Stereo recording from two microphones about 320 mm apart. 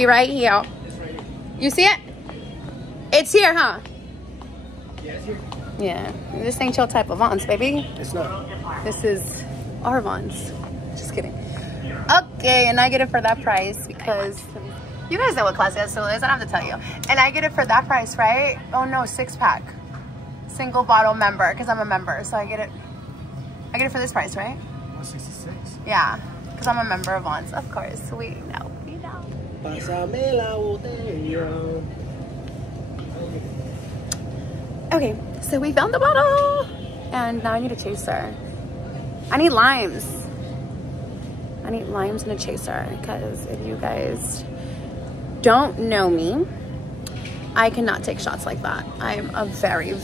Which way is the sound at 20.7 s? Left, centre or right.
Centre.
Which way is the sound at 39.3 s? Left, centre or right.
Centre.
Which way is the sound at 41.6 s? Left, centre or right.
Centre.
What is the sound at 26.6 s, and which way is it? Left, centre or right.
A woman's voice, centre.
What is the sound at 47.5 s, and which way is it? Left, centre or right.
A woman's voice, centre.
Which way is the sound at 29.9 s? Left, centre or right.
Right.